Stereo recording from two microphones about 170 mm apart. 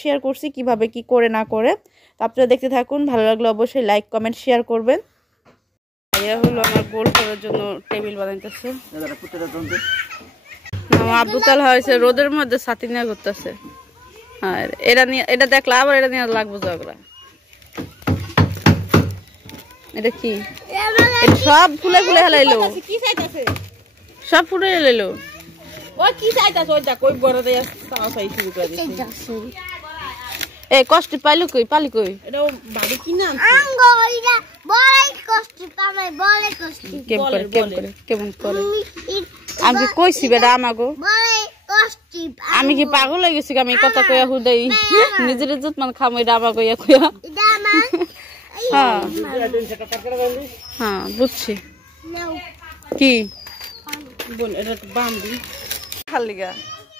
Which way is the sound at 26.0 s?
75° right (ahead or behind).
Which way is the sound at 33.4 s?
20° right (ahead or behind).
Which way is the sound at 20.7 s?
10° right (ahead or behind).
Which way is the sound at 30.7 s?
15° right (ahead or behind).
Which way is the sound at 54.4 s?
85° right.